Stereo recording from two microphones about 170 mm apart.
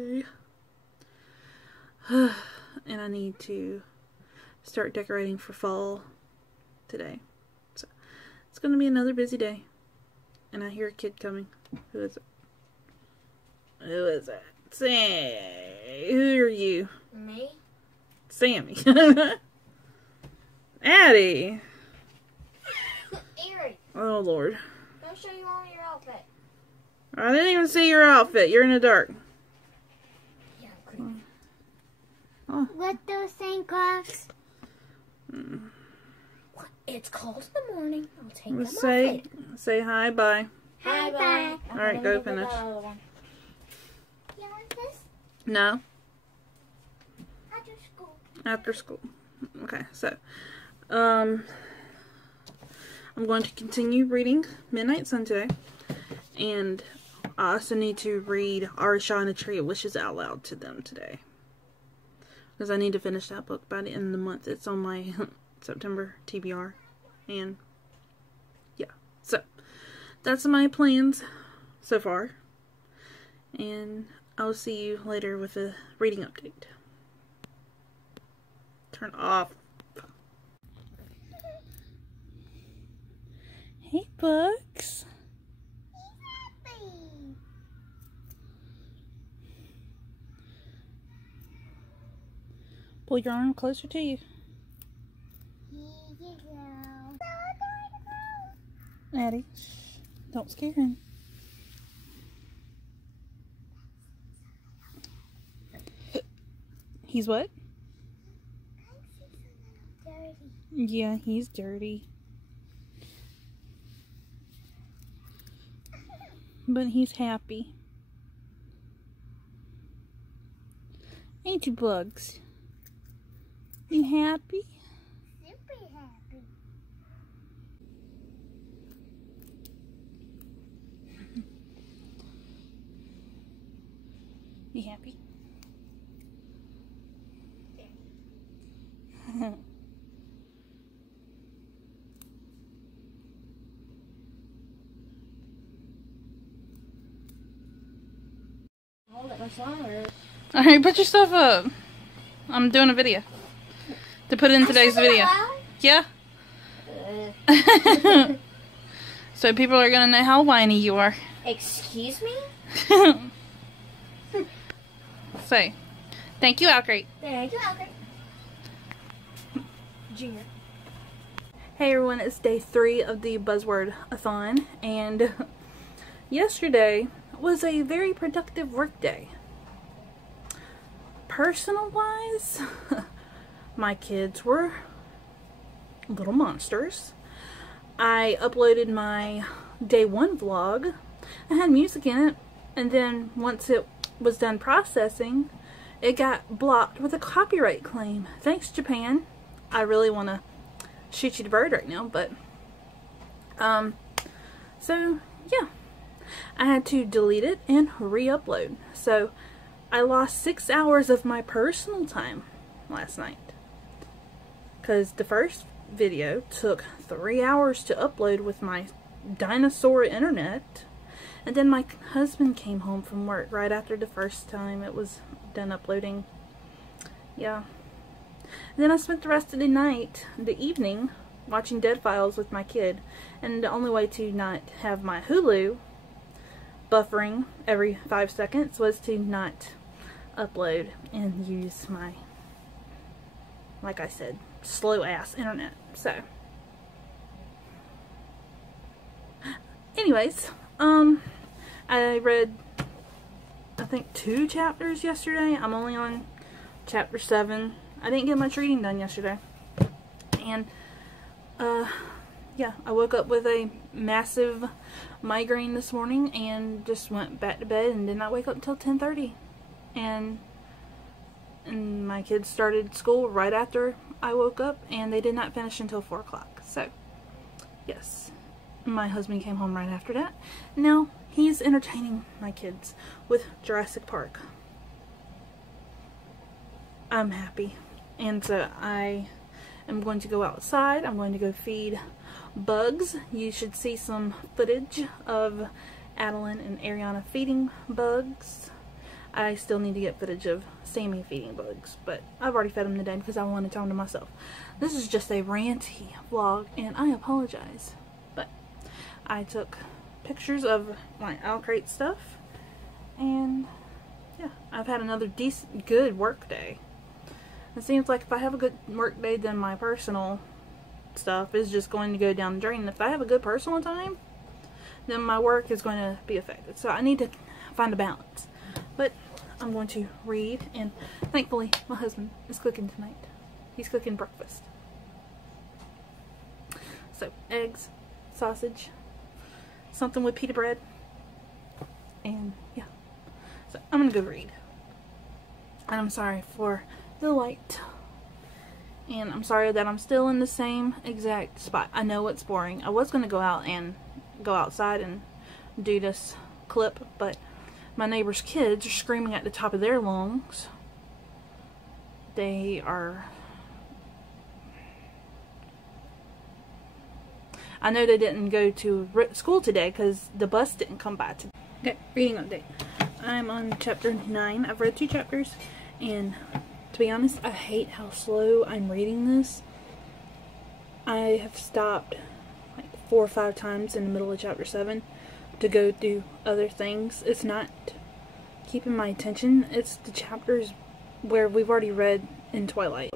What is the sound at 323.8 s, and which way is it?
Speech, centre (ahead or behind).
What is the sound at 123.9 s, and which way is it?
Speech, 15° right (ahead or behind).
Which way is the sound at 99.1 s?
20° right (ahead or behind).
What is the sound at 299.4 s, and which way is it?
Speech, 5° right (ahead or behind).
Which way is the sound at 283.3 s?
Centre (ahead or behind).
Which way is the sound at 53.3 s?
Centre (ahead or behind).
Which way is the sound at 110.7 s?
15° right (ahead or behind).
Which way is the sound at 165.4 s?
10° right (ahead or behind).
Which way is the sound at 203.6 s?
10° right (ahead or behind).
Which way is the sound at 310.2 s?
10° right (ahead or behind).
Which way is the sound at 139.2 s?
15° right (ahead or behind).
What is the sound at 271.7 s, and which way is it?
Speech, 5° right (ahead or behind).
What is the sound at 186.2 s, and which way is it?
Speech, 5° right (ahead or behind).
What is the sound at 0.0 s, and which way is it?
Speech, centre (ahead or behind).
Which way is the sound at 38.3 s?
10° right (ahead or behind).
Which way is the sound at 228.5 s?
5° right (ahead or behind).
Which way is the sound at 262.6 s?
5° right (ahead or behind).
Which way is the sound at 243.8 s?
5° right (ahead or behind).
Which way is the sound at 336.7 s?
5° right (ahead or behind).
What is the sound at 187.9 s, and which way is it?
A woman's voice, 5° right (ahead or behind).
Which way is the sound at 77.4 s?
30° left (ahead or behind).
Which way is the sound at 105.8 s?
20° right (ahead or behind).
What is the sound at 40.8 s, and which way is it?
A child's voice, 10° left (ahead or behind).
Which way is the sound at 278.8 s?
Centre (ahead or behind).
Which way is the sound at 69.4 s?
Centre (ahead or behind).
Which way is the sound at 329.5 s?
Centre (ahead or behind).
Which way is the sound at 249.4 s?
5° right (ahead or behind).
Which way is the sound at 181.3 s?
Centre (ahead or behind).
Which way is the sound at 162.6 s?
10° right (ahead or behind).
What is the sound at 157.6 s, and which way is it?
Speech, centre (ahead or behind).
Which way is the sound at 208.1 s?
5° right (ahead or behind).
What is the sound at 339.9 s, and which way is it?
Speech, 5° right (ahead or behind).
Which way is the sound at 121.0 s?
15° right (ahead or behind).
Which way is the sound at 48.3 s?
Centre (ahead or behind).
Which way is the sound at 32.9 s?
Centre (ahead or behind).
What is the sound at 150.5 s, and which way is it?
Speech, 10° right (ahead or behind).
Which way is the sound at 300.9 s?
5° right (ahead or behind).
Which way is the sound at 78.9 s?
Centre (ahead or behind).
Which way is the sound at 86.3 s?
10° left (ahead or behind).